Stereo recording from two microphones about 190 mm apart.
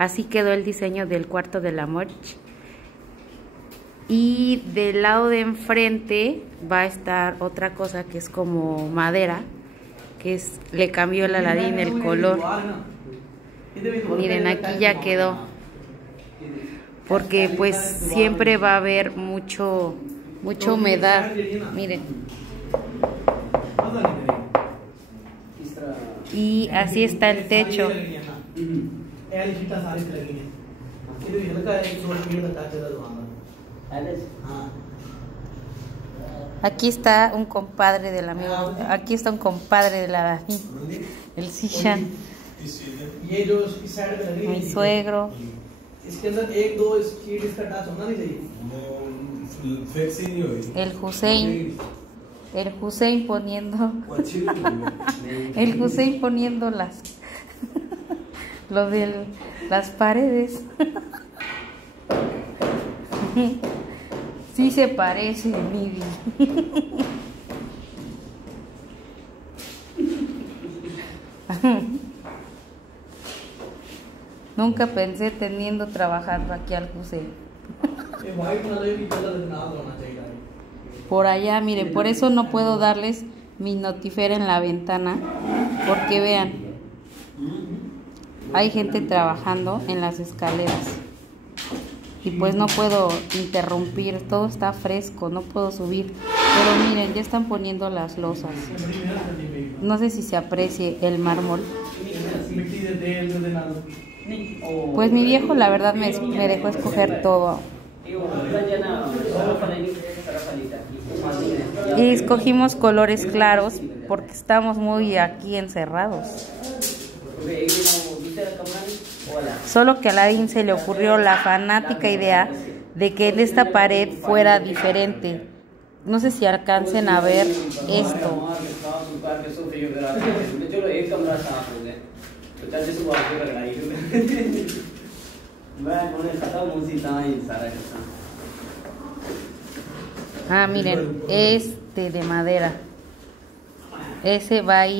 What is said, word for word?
Así quedó el diseño del cuarto de la Merch. Y del lado de enfrente va a estar otra cosa que es como madera, que es, le cambió el Aladín el color. Miren, aquí ya quedó. Porque pues siempre va a haber mucho, mucha humedad. Miren. Y así está el techo. Aquí está un compadre del amigo. Aquí está un compadre de la el Sishan. Mi suegro. El Hussein. El Hussein poniendo. El Hussein poniendo las. Lo de las paredes. Sí se parece, Midi. Nunca pensé teniendo trabajando aquí al Hussein. Por allá, miren, por eso no puedo darles mi notifer en la ventana, porque vean, hay gente trabajando en las escaleras. Y pues no puedo interrumpir, todo está fresco, no puedo subir. Pero miren, ya están poniendo las losas. No sé si se aprecie el mármol. Pues mi viejo la verdad me, me dejó escoger todo. Y escogimos colores claros porque estamos muy aquí encerrados. Solo que a Aladín se le ocurrió la fanática idea de que en esta pared fuera diferente. No sé si alcancen a ver esto. Ah, miren, este de madera. Ese va a ir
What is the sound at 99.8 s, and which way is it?
Speech, 20° right (ahead or behind).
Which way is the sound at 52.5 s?
20° right (ahead or behind).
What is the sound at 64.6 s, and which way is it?
A woman's voice, 15° right (ahead or behind).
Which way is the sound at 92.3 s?
15° right (ahead or behind).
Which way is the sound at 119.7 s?
15° right (ahead or behind).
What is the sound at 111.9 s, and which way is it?
A woman's voice, 10° right (ahead or behind).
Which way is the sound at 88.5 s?
20° right (ahead or behind).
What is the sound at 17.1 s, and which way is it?
Speech, 10° right (ahead or behind).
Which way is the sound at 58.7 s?
20° right (ahead or behind).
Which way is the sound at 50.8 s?
20° right (ahead or behind).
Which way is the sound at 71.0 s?
20° right (ahead or behind).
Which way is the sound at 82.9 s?
25° right (ahead or behind).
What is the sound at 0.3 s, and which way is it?
Speech, 5° right (ahead or behind).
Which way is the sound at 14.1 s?
5° right (ahead or behind).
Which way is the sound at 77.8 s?
20° right (ahead or behind).